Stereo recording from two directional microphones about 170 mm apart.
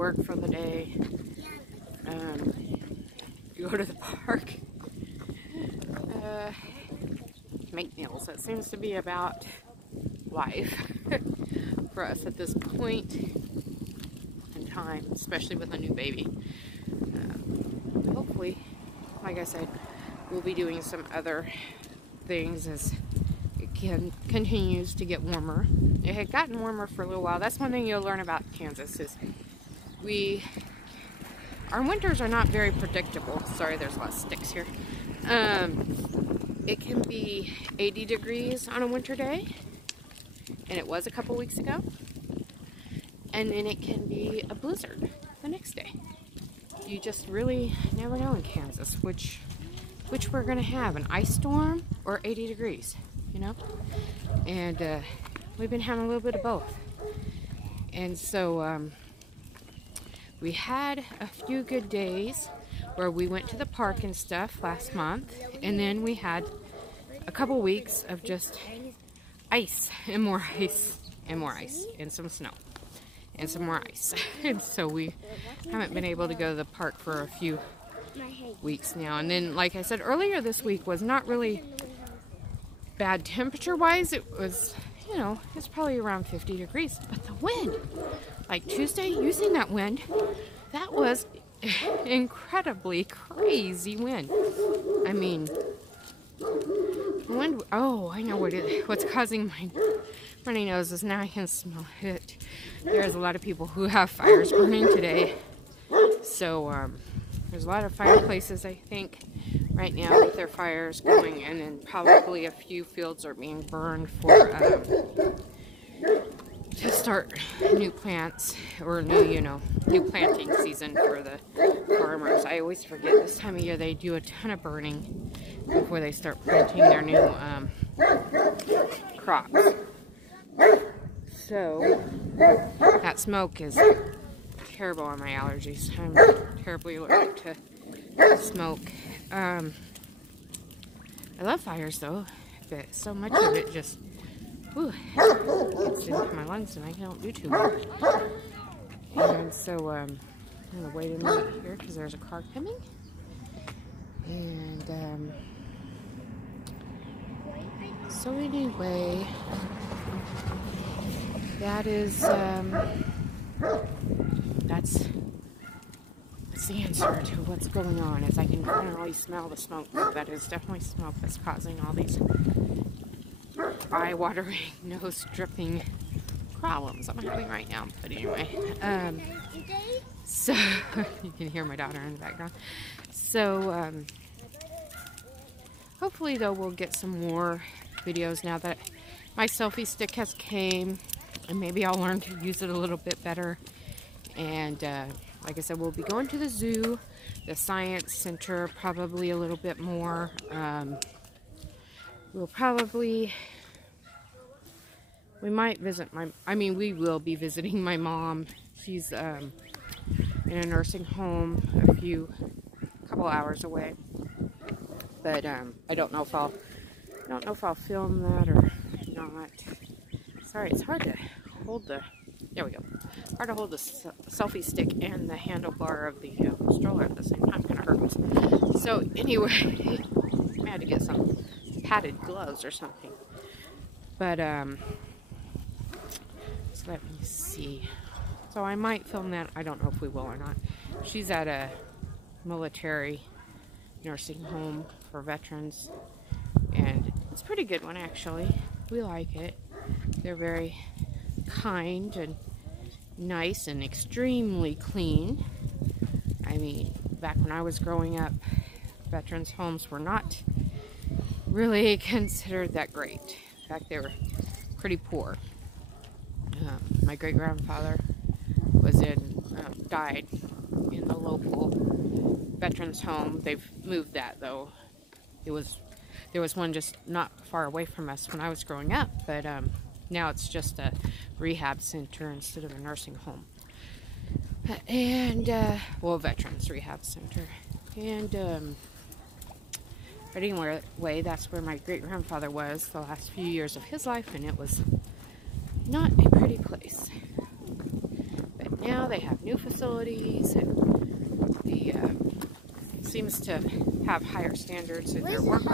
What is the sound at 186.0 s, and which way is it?
Speech, centre (ahead or behind).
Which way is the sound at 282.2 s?
Centre (ahead or behind).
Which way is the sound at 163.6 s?
15° right (ahead or behind).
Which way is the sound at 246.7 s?
Centre (ahead or behind).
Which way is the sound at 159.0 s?
25° right (ahead or behind).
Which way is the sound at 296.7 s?
5° right (ahead or behind).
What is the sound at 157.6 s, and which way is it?
Vehicle, 50° right (ahead or behind).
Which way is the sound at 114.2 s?
60° left (ahead or behind).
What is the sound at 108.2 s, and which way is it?
Speech, centre (ahead or behind).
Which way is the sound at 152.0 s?
5° left (ahead or behind).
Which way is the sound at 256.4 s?
Centre (ahead or behind).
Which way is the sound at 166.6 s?
Centre (ahead or behind).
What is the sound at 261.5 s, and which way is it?
Speech, centre (ahead or behind).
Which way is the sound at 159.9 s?
5° left (ahead or behind).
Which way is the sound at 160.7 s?
40° left (ahead or behind).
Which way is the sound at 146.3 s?
Centre (ahead or behind).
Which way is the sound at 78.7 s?
Centre (ahead or behind).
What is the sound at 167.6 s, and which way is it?
Speech, 15° right (ahead or behind).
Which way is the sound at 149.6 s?
10° left (ahead or behind).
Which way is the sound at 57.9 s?
Centre (ahead or behind).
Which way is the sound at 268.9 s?
Centre (ahead or behind).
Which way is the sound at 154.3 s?
15° left (ahead or behind).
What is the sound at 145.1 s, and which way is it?
Dog, 20° left (ahead or behind).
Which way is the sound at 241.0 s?
10° right (ahead or behind).